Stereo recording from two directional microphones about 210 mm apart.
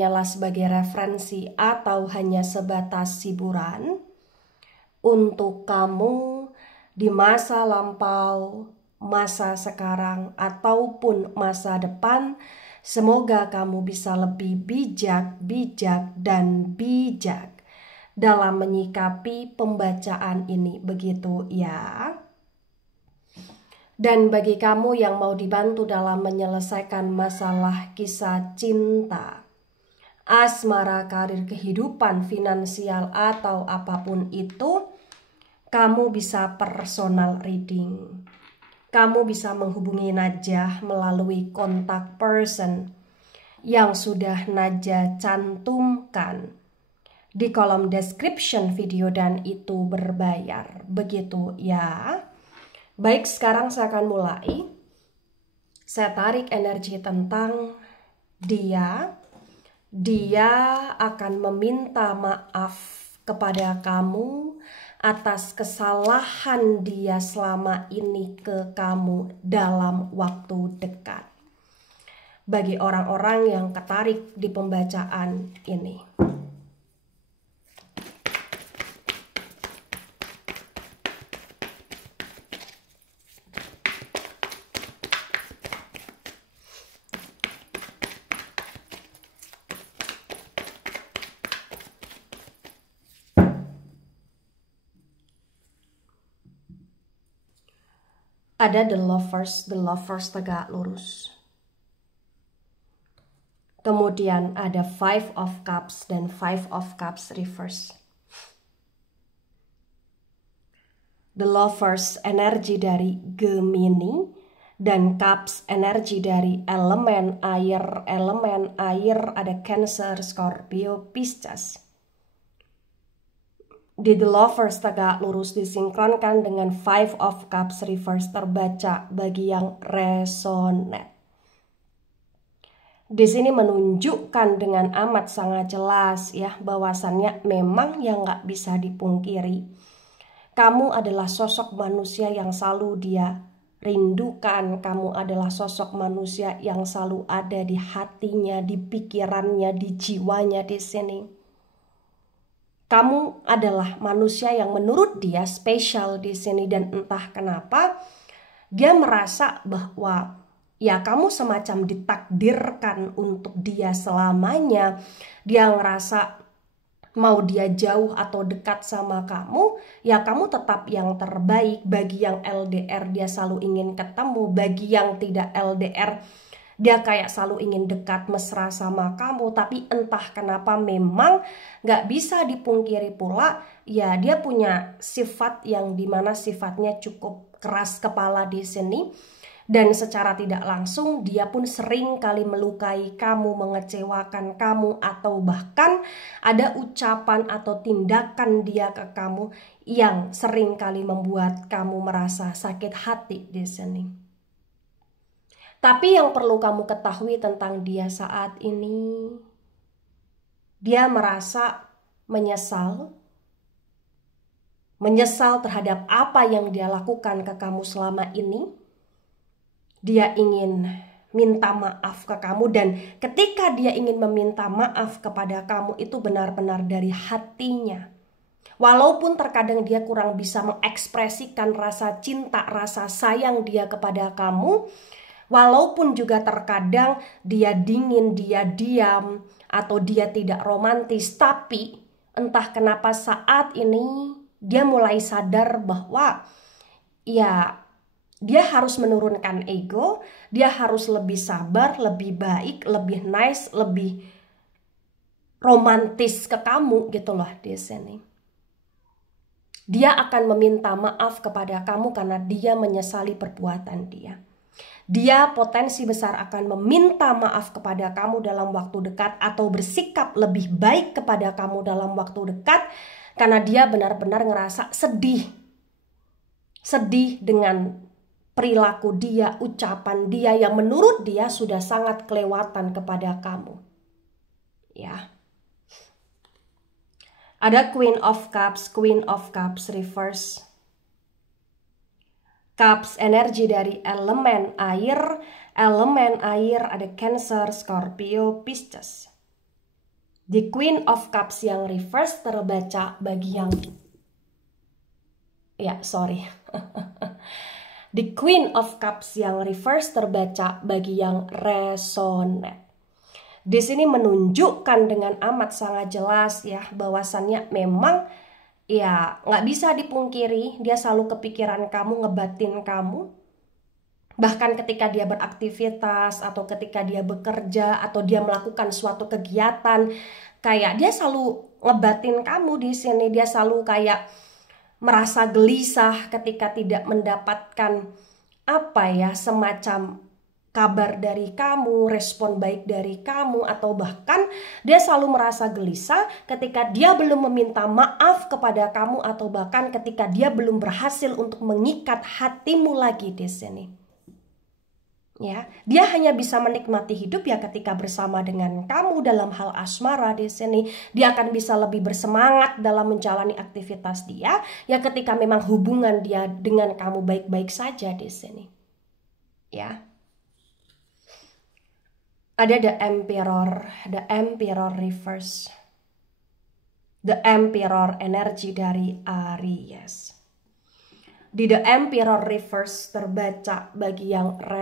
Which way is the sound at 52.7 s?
25° right (ahead or behind).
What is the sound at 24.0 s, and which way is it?
A woman's voice, 35° right (ahead or behind).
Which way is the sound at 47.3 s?
40° right (ahead or behind).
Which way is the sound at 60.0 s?
45° right (ahead or behind).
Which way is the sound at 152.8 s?
30° right (ahead or behind).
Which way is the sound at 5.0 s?
40° right (ahead or behind).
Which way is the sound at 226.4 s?
40° right (ahead or behind).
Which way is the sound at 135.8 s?
30° right (ahead or behind).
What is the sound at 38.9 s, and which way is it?
A woman's voice, 45° right (ahead or behind).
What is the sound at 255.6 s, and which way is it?
A woman's voice, 40° right (ahead or behind).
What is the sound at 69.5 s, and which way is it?
Speech, 40° right (ahead or behind).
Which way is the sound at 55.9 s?
40° right (ahead or behind).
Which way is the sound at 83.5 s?
40° right (ahead or behind).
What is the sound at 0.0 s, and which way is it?
A woman's voice, 40° right (ahead or behind).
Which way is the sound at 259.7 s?
40° right (ahead or behind).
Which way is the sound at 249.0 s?
40° right (ahead or behind).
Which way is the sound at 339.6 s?
40° right (ahead or behind).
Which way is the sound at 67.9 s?
40° right (ahead or behind).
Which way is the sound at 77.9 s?
35° right (ahead or behind).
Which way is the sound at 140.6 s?
30° right (ahead or behind).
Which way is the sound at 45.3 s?
40° right (ahead or behind).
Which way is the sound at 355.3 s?
35° right (ahead or behind).